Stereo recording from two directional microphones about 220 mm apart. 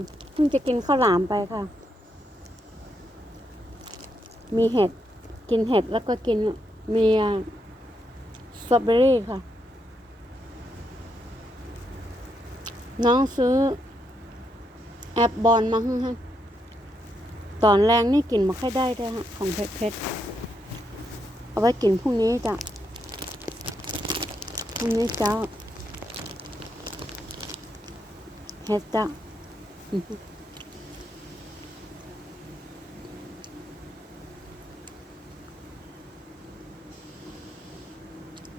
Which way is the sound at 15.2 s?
20° right (ahead or behind).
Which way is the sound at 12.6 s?
20° right (ahead or behind).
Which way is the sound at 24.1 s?
15° right (ahead or behind).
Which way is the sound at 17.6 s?
20° right (ahead or behind).